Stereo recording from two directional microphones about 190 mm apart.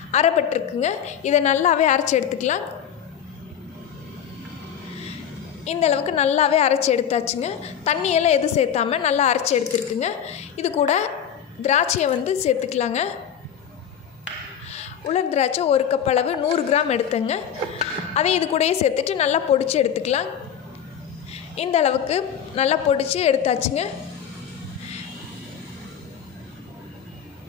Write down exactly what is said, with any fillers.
அரைப்பட்டிருக்குங்க. இதை நல்லாவே அரைச்சி எடுத்துக்கலாம். இந்த அளவுக்கு நல்லாவே அரைச்சி எடுத்தாச்சுங்க. தண்ணியெல்லாம் எதுவும் சேர்த்தாமல் நல்லா அரைச்சி எடுத்துருக்குங்க. இது கூட திராட்சையை வந்து சேர்த்துக்கலாங்க. உலர் திராட்சை ஒரு கப் அளவு நூறு கிராம் எடுத்தேங்க. அதையும் இது கூடயே சேர்த்துட்டு நல்லா பொடிச்சு எடுத்துக்கலாம். இந்த அளவுக்கு நல்லா பொடிச்சு எடுத்தாச்சுங்க.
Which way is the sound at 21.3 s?
35° left (ahead or behind).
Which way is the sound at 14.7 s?
35° left (ahead or behind).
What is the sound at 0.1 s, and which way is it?
A woman's voice, 35° left (ahead or behind).